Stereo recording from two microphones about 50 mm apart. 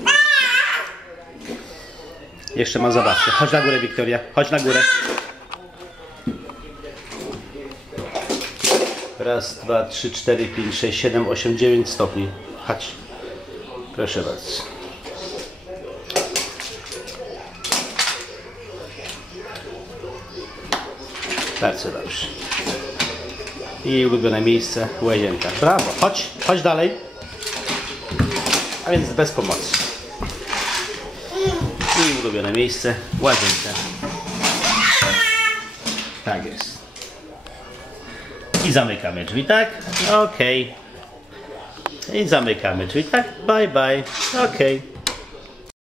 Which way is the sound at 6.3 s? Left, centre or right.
Centre.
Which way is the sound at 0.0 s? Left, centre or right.
Centre.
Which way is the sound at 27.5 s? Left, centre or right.
Centre.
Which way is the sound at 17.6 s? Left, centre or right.
Centre.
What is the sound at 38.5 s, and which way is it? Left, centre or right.
Slam, centre.